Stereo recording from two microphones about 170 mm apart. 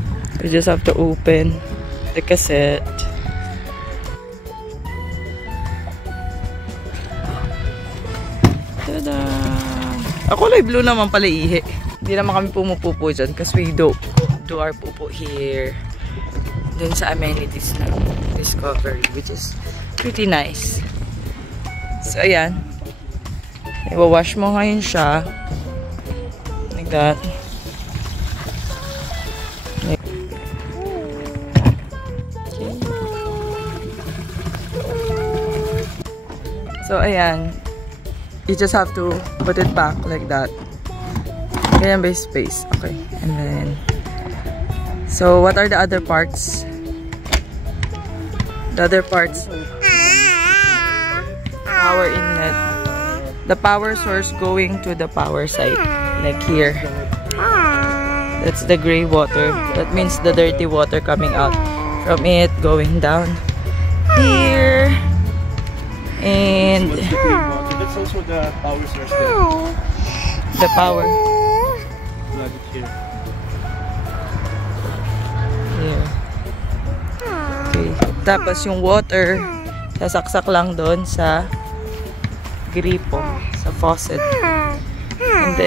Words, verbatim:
We just have to open the cassette. Tada! Ako live blue naman pala ihi. Hindi naman kami pumupupo dyan because we do, do our pupo here. Dun sa amenities na Discovery, which is pretty nice. So, ayan. Iwawash mo ngayon siya. Like that. Okay. So, ayan. You just have to put it back like that. Ganyan ba yung space? Okay. And then, so what are the other parts? The other parts. Power inlet. The power source going to the power side. Like here. That's the gray water. That means the dirty water coming out from it, going down here. And that's also the power source there. The power. Plug it here. Here. Okay. Tapos yung water, sasaksak lang doon sa gripo, sa faucet. And then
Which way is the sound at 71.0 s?
55° left (ahead or behind).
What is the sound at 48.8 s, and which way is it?
Speech, 15° left (ahead or behind).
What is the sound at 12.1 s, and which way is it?
Speech, centre (ahead or behind).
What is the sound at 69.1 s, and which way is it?
A child's voice, 35° left (ahead or behind).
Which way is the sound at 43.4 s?
15° left (ahead or behind).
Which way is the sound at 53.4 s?
5° left (ahead or behind).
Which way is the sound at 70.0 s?
45° left (ahead or behind).